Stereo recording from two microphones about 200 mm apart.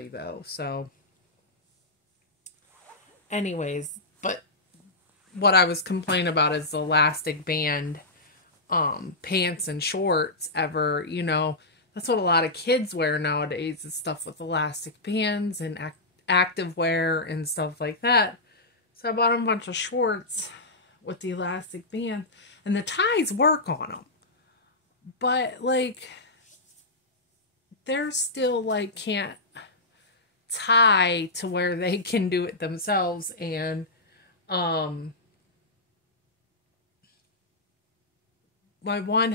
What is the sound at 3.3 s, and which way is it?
Speech, 35° left (ahead or behind).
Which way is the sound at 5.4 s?
55° left (ahead or behind).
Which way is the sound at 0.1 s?
55° left (ahead or behind).